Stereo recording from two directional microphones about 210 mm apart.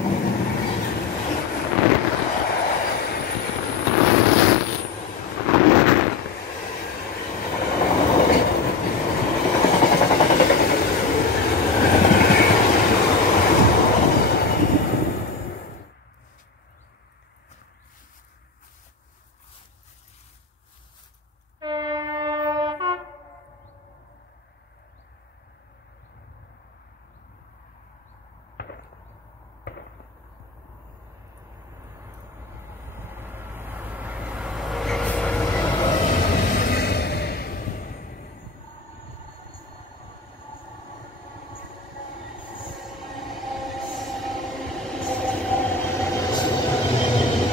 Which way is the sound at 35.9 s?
35° left (ahead or behind).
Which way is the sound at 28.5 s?
50° left (ahead or behind).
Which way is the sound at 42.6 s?
Centre (ahead or behind).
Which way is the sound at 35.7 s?
20° left (ahead or behind).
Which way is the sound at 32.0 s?
10° right (ahead or behind).